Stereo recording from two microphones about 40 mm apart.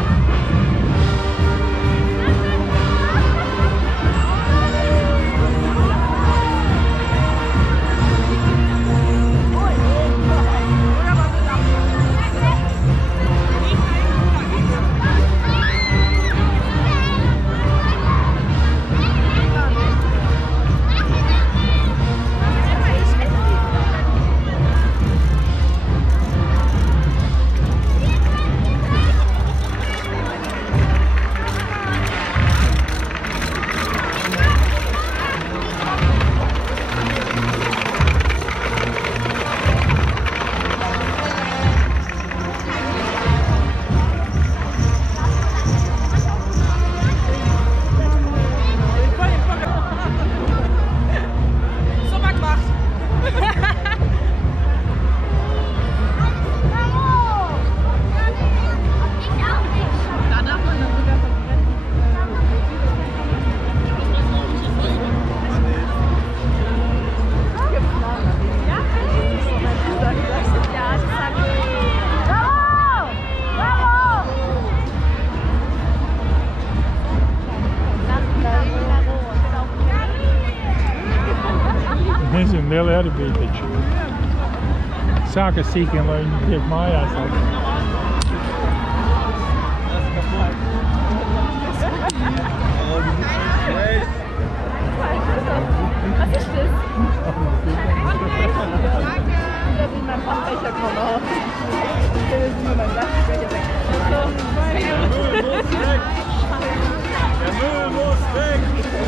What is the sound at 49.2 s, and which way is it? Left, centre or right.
Music, left.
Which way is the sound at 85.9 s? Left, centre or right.
Centre.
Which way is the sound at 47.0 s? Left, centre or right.
Centre.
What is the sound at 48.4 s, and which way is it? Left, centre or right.
Music, left.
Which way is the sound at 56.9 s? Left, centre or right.
Left.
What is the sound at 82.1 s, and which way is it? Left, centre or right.
Music, left.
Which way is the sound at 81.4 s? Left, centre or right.
Left.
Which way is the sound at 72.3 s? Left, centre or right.
Left.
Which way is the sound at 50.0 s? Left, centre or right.
Centre.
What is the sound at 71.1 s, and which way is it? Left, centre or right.
Music, left.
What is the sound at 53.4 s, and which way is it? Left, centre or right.
Music, centre.